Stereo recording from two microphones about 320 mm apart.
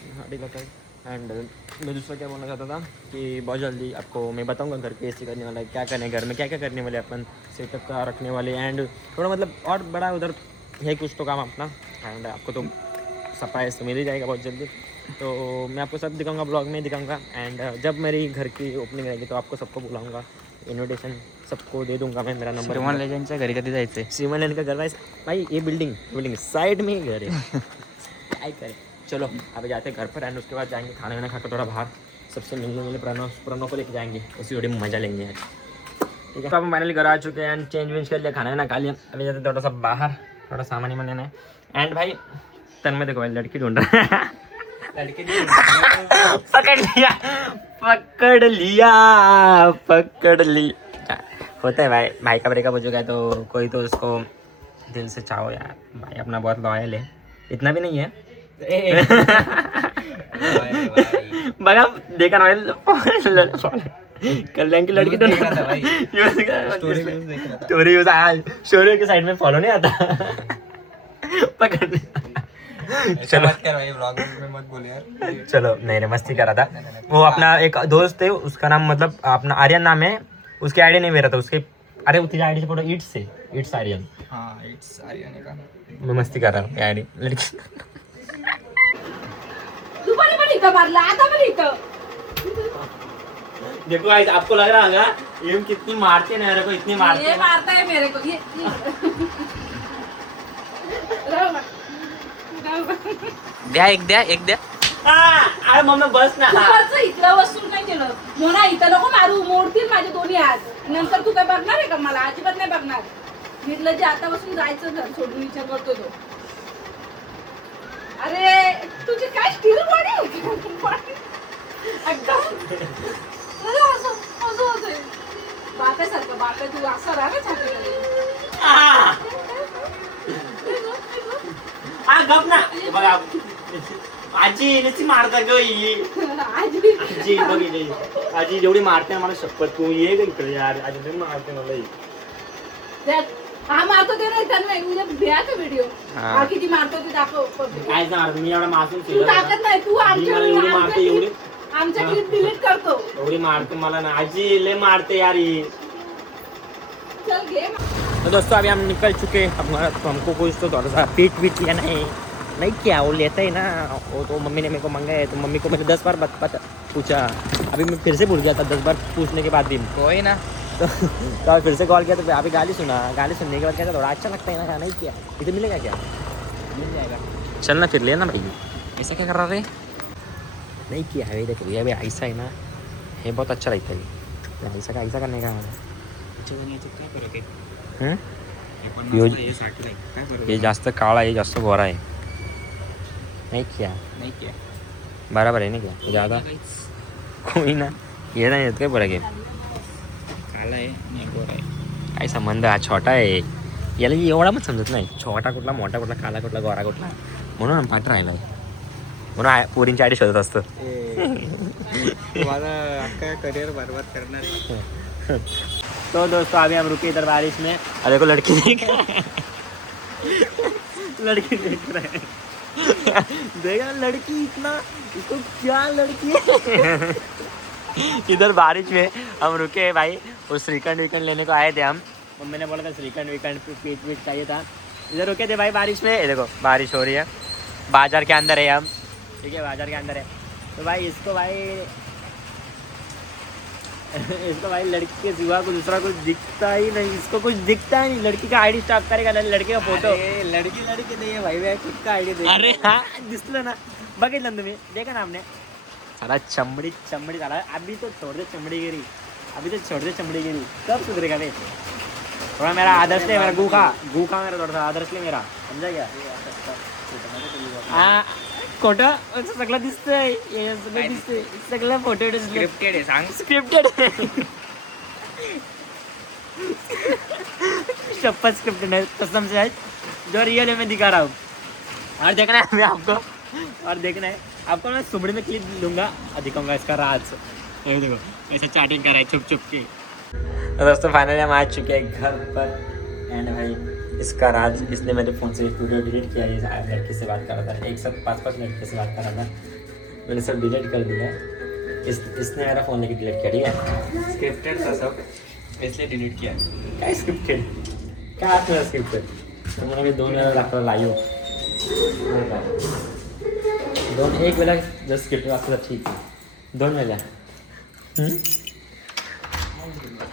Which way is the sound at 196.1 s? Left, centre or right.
Centre.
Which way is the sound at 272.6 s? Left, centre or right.
Left.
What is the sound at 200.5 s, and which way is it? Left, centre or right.
Speech, left.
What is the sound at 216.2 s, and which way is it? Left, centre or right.
Speech, centre.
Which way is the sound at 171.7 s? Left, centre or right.
Centre.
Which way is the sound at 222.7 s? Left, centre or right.
Centre.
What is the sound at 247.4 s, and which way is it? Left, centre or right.
Speech, centre.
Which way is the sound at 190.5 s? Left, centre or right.
Centre.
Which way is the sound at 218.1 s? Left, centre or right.
Centre.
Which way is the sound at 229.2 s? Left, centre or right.
Centre.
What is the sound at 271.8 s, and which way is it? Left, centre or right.
Speech, centre.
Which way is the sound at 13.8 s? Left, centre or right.
Centre.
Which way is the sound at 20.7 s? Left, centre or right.
Centre.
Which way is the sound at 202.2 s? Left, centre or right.
Centre.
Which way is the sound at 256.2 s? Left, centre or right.
Centre.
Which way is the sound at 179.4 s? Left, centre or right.
Centre.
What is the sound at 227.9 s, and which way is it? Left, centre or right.
Speech, centre.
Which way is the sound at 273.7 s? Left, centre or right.
Centre.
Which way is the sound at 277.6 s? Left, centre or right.
Centre.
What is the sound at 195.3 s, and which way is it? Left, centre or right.
Speech, centre.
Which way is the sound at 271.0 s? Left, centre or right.
Left.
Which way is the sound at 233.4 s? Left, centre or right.
Centre.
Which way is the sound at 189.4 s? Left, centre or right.
Left.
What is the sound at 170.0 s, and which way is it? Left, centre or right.
Speech, left.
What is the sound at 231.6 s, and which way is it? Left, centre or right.
Speech, centre.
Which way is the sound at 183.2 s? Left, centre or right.
Centre.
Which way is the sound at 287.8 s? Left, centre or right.
Centre.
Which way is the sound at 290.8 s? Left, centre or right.
Centre.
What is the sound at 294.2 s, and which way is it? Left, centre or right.
Speech, centre.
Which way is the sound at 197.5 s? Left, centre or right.
Centre.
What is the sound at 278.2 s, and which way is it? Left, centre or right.
Speech, centre.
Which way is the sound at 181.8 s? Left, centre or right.
Centre.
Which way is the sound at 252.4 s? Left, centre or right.
Centre.